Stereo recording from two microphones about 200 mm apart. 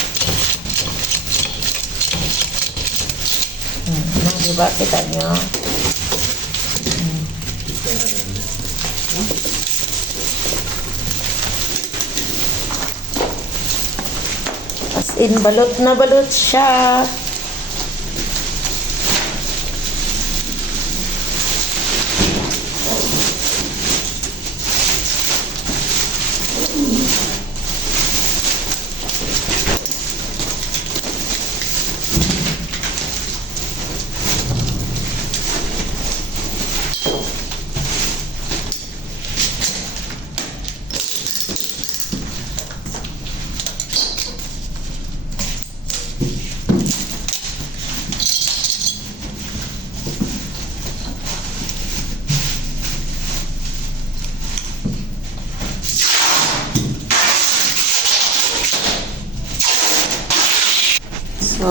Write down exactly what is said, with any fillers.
Hmm, nah juga kitanya. Hmm. As in, balot na balot siya.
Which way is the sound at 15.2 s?
15° left (ahead or behind).